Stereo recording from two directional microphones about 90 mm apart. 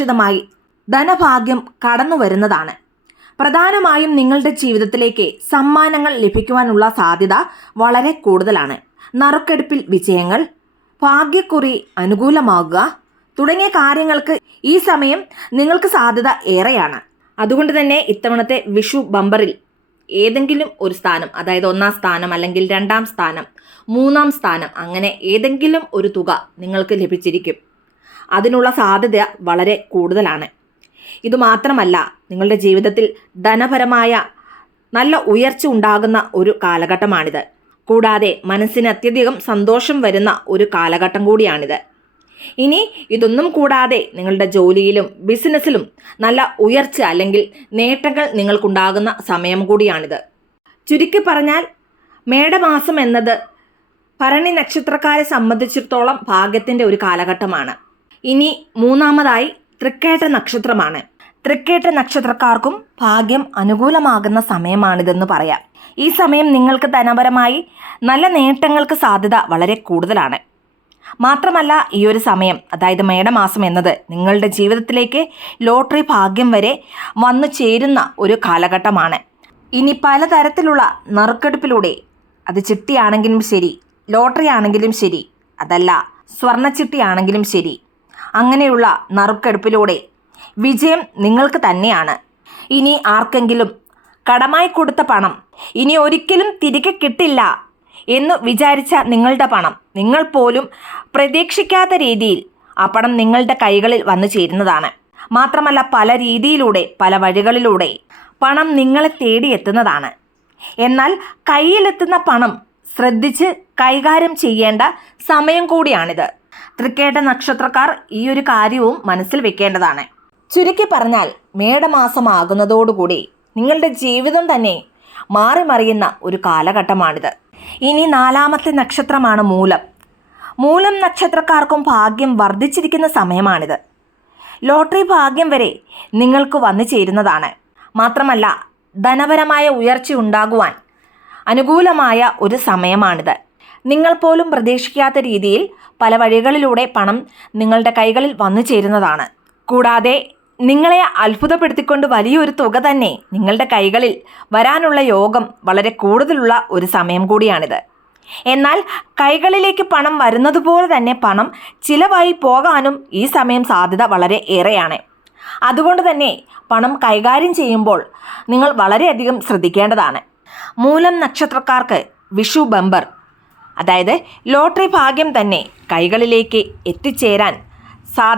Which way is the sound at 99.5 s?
Centre (ahead or behind).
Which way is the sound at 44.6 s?
25° right (ahead or behind).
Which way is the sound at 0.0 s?
35° right (ahead or behind).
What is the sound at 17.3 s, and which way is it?
Speech, 20° right (ahead or behind).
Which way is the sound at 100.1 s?
20° right (ahead or behind).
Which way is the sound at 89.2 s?
30° right (ahead or behind).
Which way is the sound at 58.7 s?
10° right (ahead or behind).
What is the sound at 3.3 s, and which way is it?
Speech, 50° right (ahead or behind).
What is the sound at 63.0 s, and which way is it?
A woman's voice, 55° right (ahead or behind).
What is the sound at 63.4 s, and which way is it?
Speech, 40° right (ahead or behind).